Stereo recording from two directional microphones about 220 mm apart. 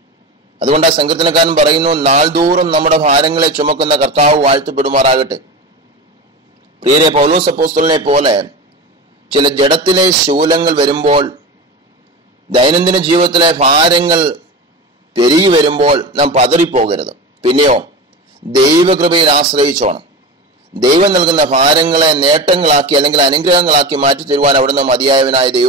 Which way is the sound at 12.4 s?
20° right (ahead or behind).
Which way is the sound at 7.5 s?
40° right (ahead or behind).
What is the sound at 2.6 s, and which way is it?
A man's voice, 25° right (ahead or behind).